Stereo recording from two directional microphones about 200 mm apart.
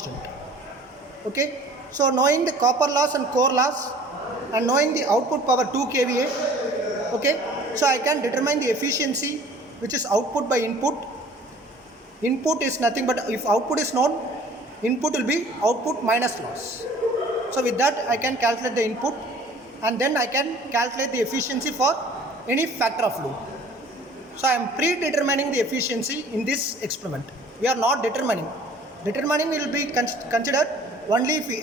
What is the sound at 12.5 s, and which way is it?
A woman's voice, 10° right (ahead or behind).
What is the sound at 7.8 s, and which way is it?
A woman's voice, 15° right (ahead or behind).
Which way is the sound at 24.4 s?
10° right (ahead or behind).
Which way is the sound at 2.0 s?
20° right (ahead or behind).